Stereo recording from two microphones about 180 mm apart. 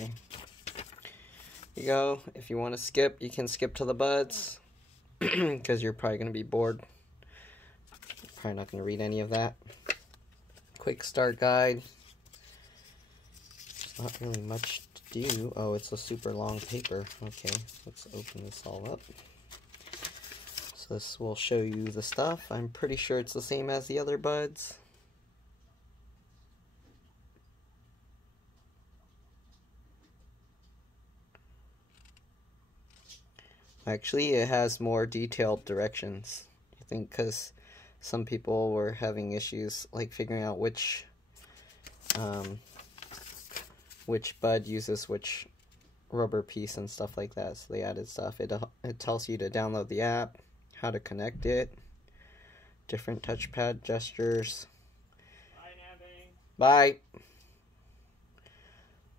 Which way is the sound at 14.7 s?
25° left (ahead or behind).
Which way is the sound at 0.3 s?
30° left (ahead or behind).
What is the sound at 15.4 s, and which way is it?
Speech, 25° left (ahead or behind).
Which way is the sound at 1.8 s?
10° left (ahead or behind).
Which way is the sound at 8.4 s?
25° left (ahead or behind).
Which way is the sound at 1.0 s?
10° left (ahead or behind).